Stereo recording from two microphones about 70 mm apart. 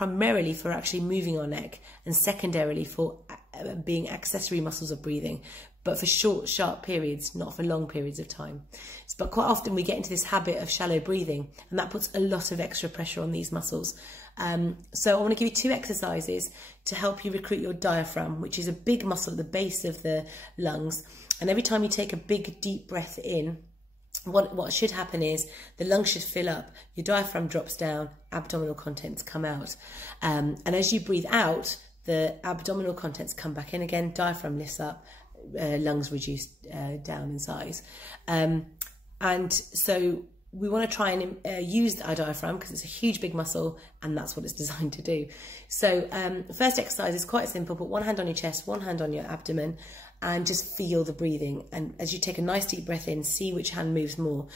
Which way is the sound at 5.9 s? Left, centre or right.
Right.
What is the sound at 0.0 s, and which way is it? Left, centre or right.
A woman's voice, right.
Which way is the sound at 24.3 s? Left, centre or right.
Right.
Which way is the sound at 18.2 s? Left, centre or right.
Right.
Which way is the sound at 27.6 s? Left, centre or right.
Right.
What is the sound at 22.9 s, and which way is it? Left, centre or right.
Speech, right.